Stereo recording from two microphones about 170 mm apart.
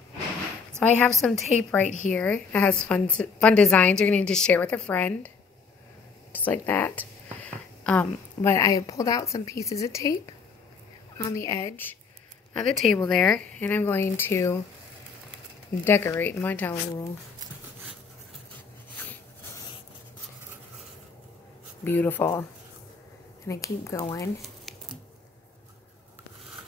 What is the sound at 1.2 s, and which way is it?
A woman's voice, 5° left (ahead or behind).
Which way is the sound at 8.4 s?
20° left (ahead or behind).